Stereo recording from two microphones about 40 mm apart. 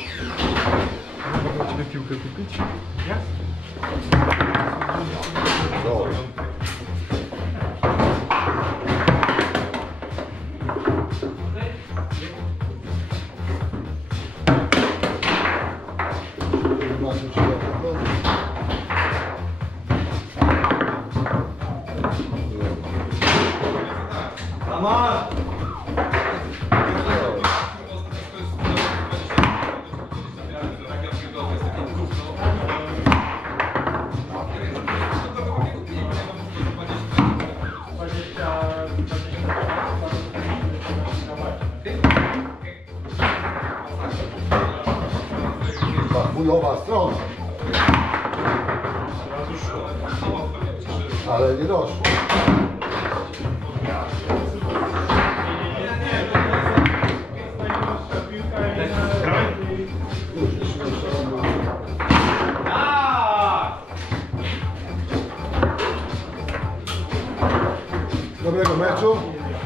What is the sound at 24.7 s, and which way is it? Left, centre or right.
Speech, right.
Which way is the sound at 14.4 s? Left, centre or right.
Right.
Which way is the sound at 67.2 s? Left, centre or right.
Right.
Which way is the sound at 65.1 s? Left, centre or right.
Right.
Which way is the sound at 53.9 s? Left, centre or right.
Right.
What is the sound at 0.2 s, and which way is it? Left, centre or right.
Cupboard open or close, right.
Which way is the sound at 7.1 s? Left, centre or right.
Right.